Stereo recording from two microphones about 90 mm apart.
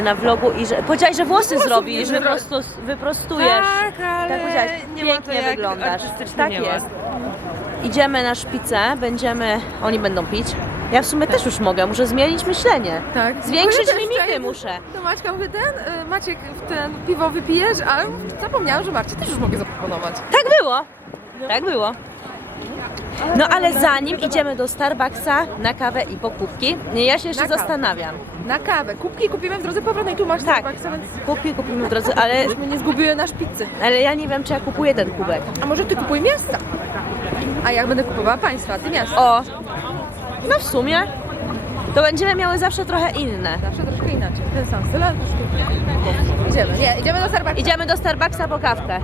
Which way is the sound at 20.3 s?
15° left (ahead or behind).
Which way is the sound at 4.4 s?
20° right (ahead or behind).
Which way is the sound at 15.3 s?
25° right (ahead or behind).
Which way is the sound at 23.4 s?
10° left (ahead or behind).